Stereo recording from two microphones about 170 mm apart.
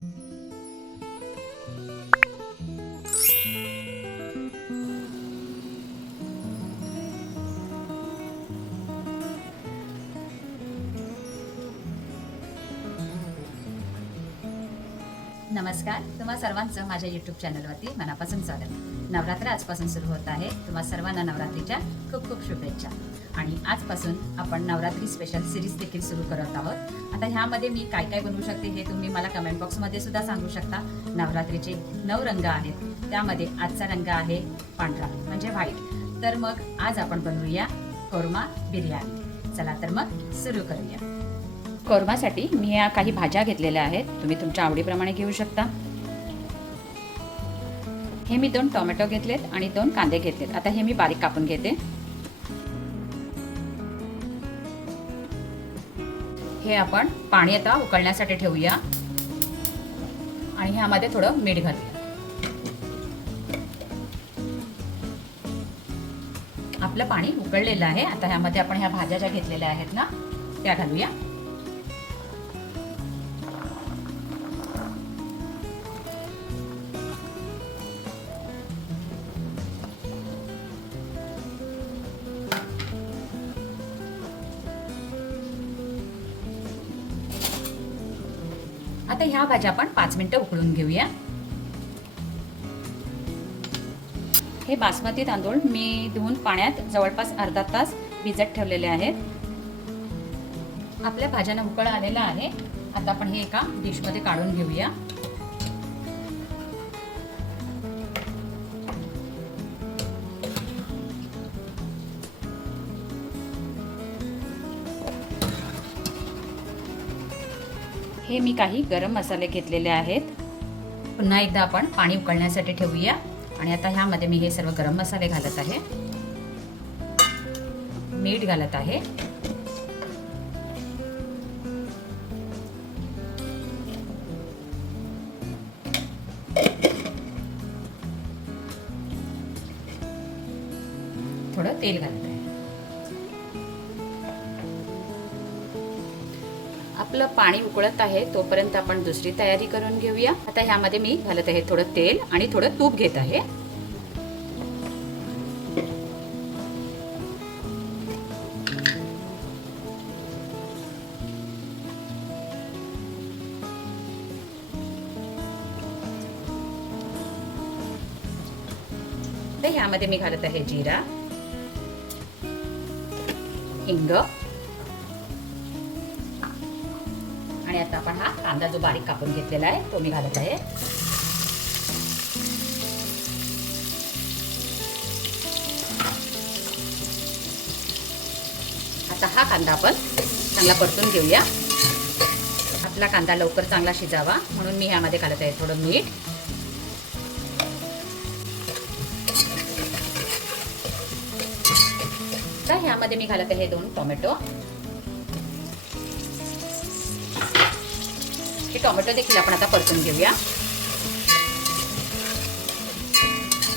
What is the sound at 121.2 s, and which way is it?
A woman's voice, 70° left (ahead or behind).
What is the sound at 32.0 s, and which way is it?
A woman's voice, 5° right (ahead or behind).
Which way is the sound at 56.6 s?
65° left (ahead or behind).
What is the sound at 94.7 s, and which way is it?
Speech, centre (ahead or behind).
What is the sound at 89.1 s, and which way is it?
A woman's voice, 70° left (ahead or behind).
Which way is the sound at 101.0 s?
65° left (ahead or behind).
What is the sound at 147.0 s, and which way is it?
A woman's voice, 60° right (ahead or behind).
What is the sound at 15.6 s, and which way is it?
A woman's voice, 5° right (ahead or behind).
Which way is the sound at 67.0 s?
70° left (ahead or behind).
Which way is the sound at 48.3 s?
Centre (ahead or behind).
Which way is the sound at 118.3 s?
Centre (ahead or behind).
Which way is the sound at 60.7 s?
65° left (ahead or behind).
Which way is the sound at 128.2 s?
65° left (ahead or behind).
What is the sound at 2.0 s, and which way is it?
Music, centre (ahead or behind).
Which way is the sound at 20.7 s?
Centre (ahead or behind).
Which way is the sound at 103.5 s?
65° left (ahead or behind).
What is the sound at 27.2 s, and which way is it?
A woman's voice, 5° right (ahead or behind).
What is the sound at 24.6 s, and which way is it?
A woman's voice, 5° right (ahead or behind).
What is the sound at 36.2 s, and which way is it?
A woman's voice, 5° right (ahead or behind).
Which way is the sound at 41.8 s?
Centre (ahead or behind).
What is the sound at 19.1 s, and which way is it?
A woman's voice, centre (ahead or behind).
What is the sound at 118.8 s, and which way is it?
A woman's voice, centre (ahead or behind).